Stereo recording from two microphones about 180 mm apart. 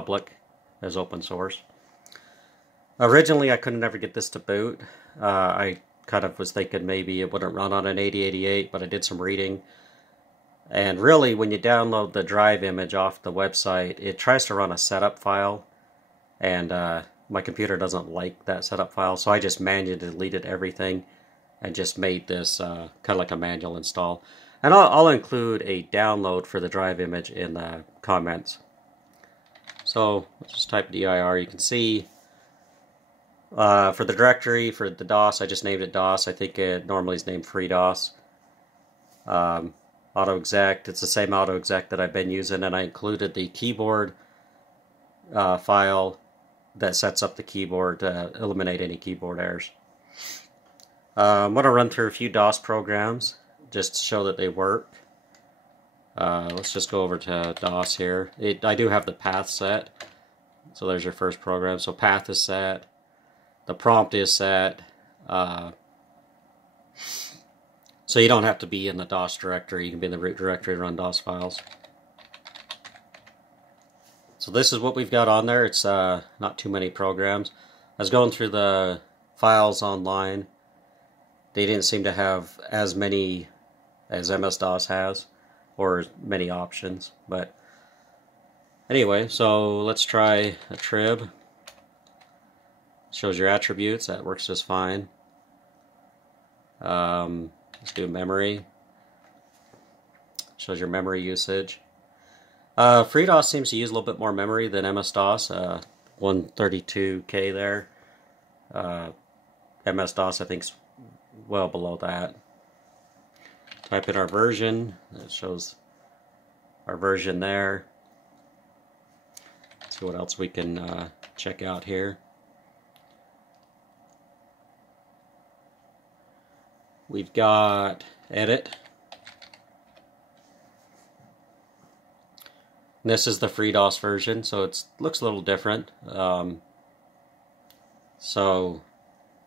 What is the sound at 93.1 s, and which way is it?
Speech, 30° right (ahead or behind).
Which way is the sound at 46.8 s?
20° right (ahead or behind).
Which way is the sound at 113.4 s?
35° right (ahead or behind).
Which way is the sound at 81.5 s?
20° right (ahead or behind).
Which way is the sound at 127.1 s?
30° right (ahead or behind).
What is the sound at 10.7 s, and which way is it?
Speech, 20° right (ahead or behind).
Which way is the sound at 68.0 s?
25° right (ahead or behind).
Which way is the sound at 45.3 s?
20° right (ahead or behind).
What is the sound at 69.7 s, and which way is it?
Speech, 25° right (ahead or behind).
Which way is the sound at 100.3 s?
25° right (ahead or behind).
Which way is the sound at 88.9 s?
30° right (ahead or behind).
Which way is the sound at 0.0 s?
5° right (ahead or behind).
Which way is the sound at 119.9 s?
35° right (ahead or behind).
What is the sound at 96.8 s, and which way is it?
Speech, 30° right (ahead or behind).